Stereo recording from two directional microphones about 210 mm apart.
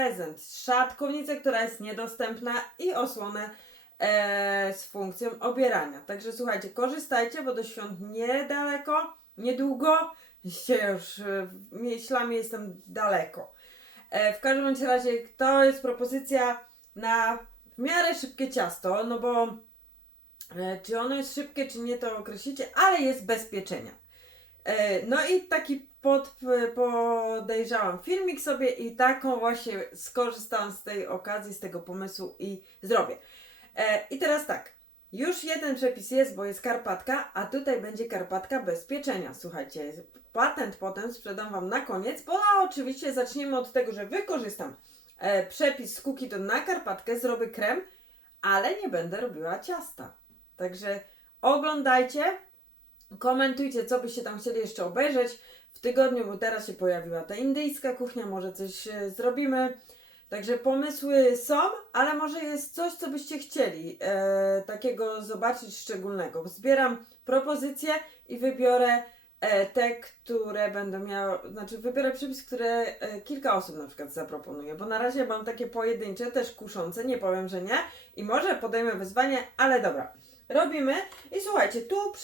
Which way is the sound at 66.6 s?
15° left (ahead or behind).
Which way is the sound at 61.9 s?
15° left (ahead or behind).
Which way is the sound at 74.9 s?
15° left (ahead or behind).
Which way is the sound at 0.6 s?
15° left (ahead or behind).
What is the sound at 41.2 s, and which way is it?
Speech, 15° left (ahead or behind).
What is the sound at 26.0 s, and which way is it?
Speech, 15° left (ahead or behind).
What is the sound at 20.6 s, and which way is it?
Speech, 15° left (ahead or behind).